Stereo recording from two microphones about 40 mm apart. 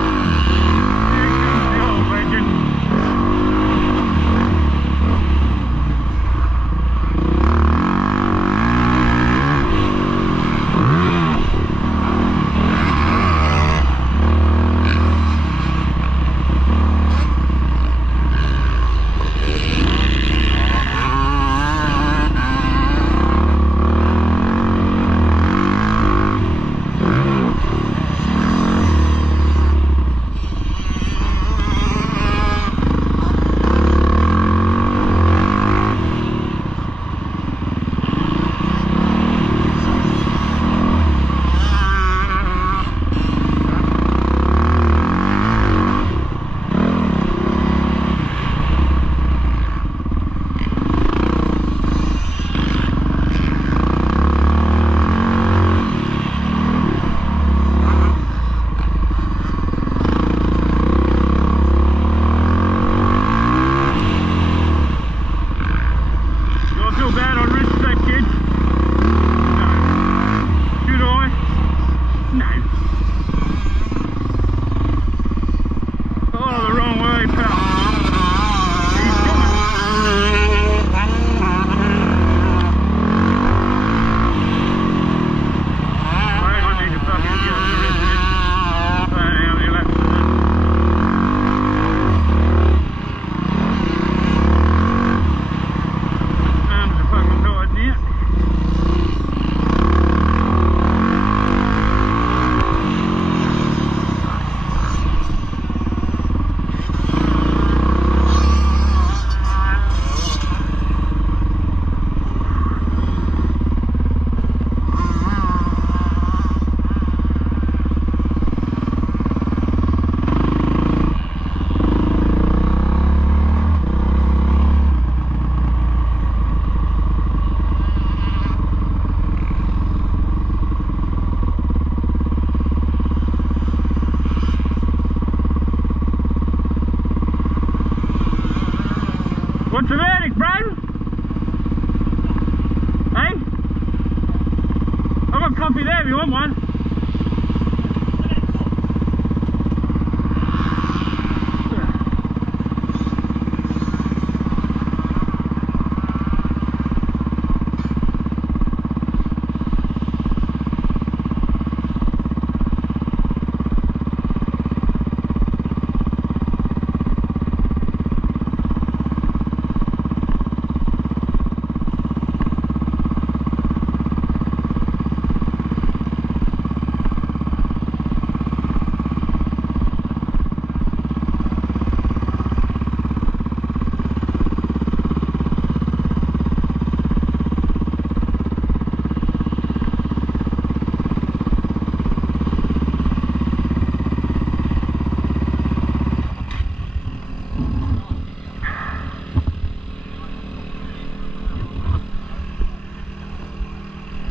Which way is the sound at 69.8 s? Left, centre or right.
Left.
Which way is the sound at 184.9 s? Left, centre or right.
Left.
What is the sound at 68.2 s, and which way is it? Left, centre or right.
Vehicle, left.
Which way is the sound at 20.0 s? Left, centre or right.
Left.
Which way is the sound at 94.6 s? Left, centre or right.
Left.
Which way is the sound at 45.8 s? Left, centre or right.
Left.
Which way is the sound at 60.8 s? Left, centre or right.
Centre.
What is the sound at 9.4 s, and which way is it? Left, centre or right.
Vehicle, centre.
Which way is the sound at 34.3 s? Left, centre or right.
Left.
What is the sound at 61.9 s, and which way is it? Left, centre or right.
Vehicle, left.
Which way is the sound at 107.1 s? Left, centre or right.
Left.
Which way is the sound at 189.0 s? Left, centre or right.
Left.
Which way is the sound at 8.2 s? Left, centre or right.
Left.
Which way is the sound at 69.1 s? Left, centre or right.
Left.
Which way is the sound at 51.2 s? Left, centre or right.
Centre.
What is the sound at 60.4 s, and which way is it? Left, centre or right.
Vehicle, centre.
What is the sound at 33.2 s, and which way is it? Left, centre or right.
Vehicle, centre.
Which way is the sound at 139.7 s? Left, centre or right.
Left.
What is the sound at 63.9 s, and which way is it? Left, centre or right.
Vehicle, left.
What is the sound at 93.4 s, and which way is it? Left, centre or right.
Vehicle, left.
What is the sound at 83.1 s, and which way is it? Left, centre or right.
Vehicle, centre.